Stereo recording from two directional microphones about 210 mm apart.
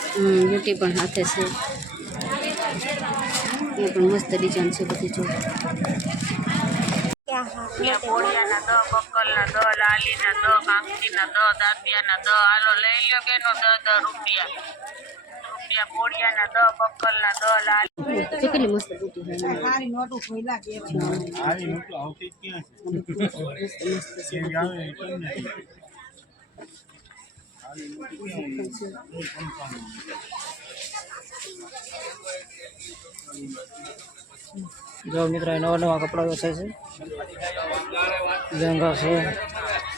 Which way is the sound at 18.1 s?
40° left (ahead or behind).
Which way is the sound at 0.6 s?
Centre (ahead or behind).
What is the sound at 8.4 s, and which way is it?
Speech, 15° left (ahead or behind).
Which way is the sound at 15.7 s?
15° left (ahead or behind).